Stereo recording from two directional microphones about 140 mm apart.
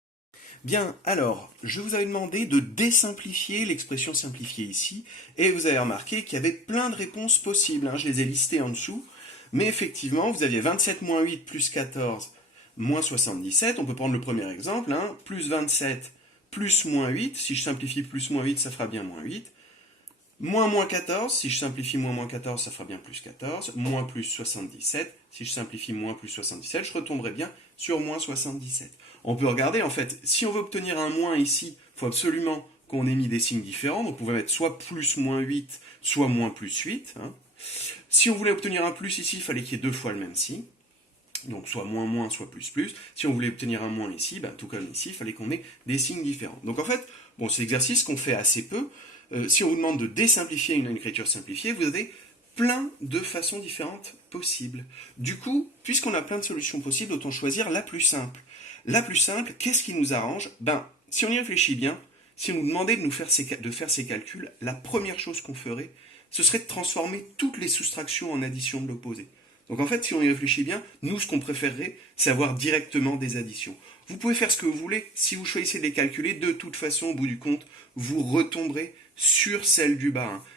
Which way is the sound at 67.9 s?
40° left (ahead or behind).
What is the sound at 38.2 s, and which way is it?
Speech, 45° left (ahead or behind).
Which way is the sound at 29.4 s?
50° left (ahead or behind).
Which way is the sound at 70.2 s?
40° left (ahead or behind).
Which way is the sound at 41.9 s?
45° left (ahead or behind).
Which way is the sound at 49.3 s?
75° left (ahead or behind).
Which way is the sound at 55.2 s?
55° left (ahead or behind).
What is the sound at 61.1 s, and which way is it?
Speech, 55° left (ahead or behind).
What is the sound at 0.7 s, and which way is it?
A man's voice, 80° left.